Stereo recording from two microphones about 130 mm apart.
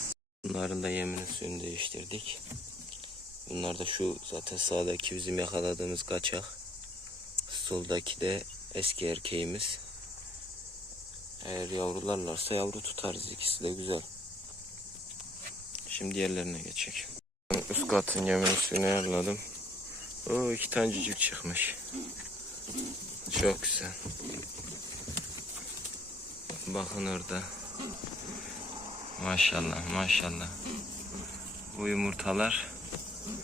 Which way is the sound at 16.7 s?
Centre (ahead or behind).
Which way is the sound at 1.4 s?
30° right (ahead or behind).